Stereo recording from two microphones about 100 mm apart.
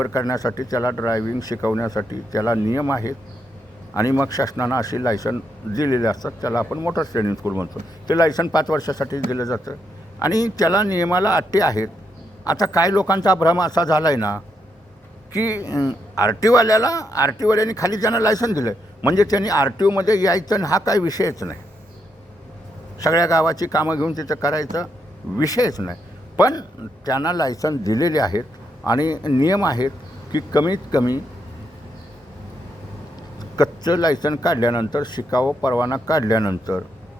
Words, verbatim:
करण्यासाठी त्याला ड्रायव्हिंग शिकवण्यासाठी त्याला नियम आहेत आणि मग शासनानं अशी लायसन दिलेले असतात, त्याला आपण मोटर ट्रेनिंग स्कूल म्हणतो. ते लायसन पाच वर्षासाठी दिलं जातं आणि त्याला नियमाला अटी आहेत. आता काय लोकांचा भ्रम असा झाला आहे ना की आर टी ओवाल्याला आर टी ओवाल्यांनी खाली त्यांना लायसन दिलं म्हणजे त्यांनी आर टी ओमध्ये यायचं हा काय विषयच नाही. सगळ्या गावाची कामं घेऊन तिथं करायचं विषयच नाही. पण त्यांना लायसन दिलेले आहेत आणि नियम आहेत की कमीत कमी कच्चं लायसन काढल्यानंतर, शिकावं परवाना काढल्यानंतर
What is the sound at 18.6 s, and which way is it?
Speech, 40° left (ahead or behind).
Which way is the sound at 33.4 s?
45° left (ahead or behind).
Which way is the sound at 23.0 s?
35° left (ahead or behind).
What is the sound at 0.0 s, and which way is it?
Speech, 40° left (ahead or behind).